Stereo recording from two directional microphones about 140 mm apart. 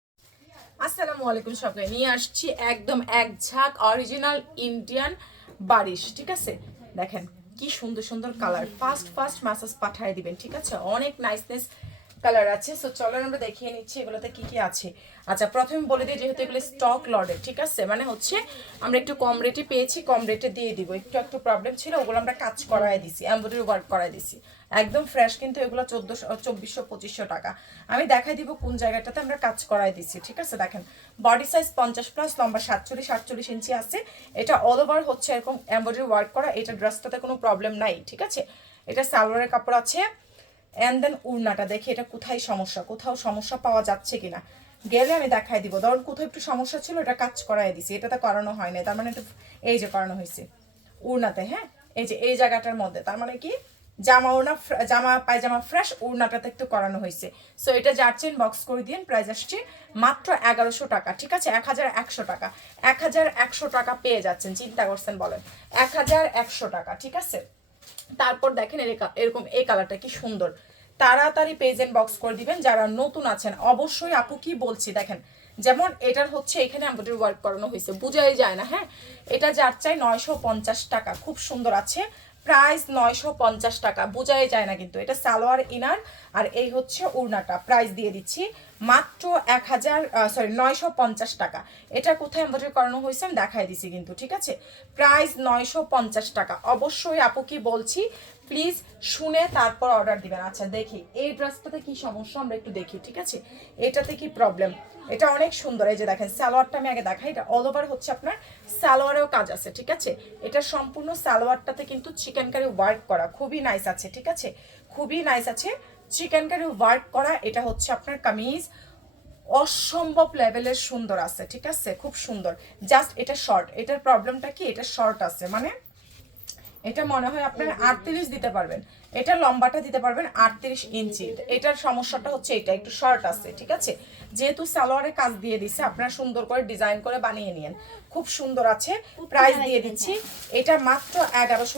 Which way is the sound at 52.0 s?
30° right (ahead or behind).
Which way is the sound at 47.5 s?
25° right (ahead or behind).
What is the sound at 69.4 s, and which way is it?
Speech, 30° right (ahead or behind).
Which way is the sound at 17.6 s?
30° right (ahead or behind).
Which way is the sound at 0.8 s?
25° right (ahead or behind).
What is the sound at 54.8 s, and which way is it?
Speech, 25° right (ahead or behind).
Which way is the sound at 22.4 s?
25° right (ahead or behind).